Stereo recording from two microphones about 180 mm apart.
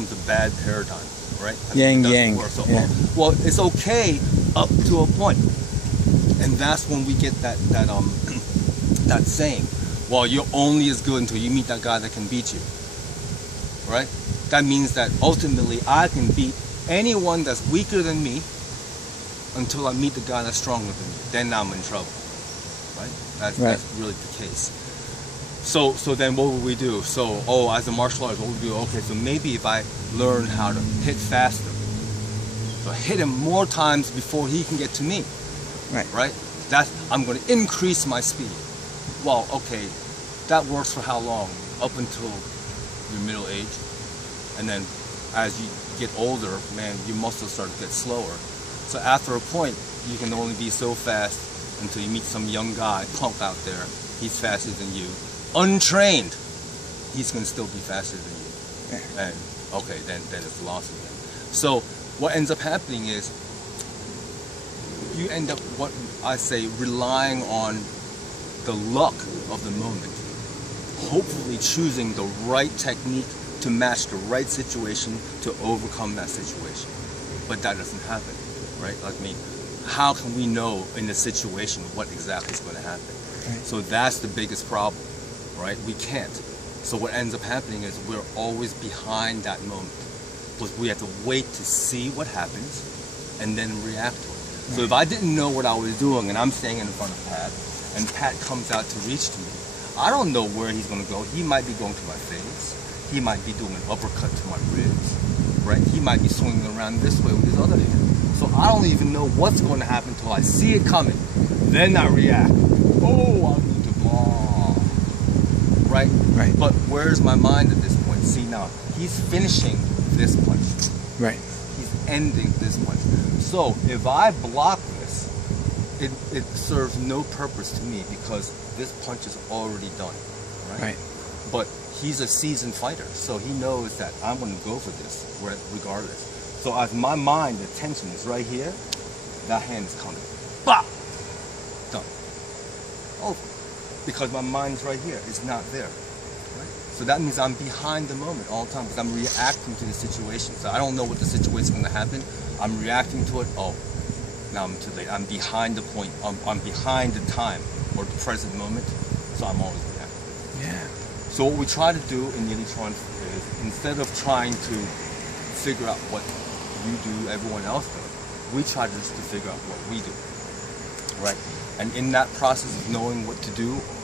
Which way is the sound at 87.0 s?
Centre (ahead or behind).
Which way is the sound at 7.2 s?
Centre (ahead or behind).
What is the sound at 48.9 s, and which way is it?
Speech, centre (ahead or behind).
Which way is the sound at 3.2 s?
5° right (ahead or behind).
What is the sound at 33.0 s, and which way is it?
Speech, 5° left (ahead or behind).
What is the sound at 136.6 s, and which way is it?
Speech, 15° right (ahead or behind).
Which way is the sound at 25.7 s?
Centre (ahead or behind).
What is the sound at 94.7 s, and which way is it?
Speech, centre (ahead or behind).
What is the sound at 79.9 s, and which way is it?
Speech, centre (ahead or behind).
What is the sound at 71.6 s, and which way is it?
Speech, centre (ahead or behind).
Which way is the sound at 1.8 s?
20° left (ahead or behind).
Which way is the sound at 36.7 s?
Centre (ahead or behind).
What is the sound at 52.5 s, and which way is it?
Speech, centre (ahead or behind).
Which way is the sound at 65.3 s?
Centre (ahead or behind).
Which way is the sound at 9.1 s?
5° right (ahead or behind).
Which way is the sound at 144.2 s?
5° right (ahead or behind).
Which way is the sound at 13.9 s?
Centre (ahead or behind).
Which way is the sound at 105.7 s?
5° right (ahead or behind).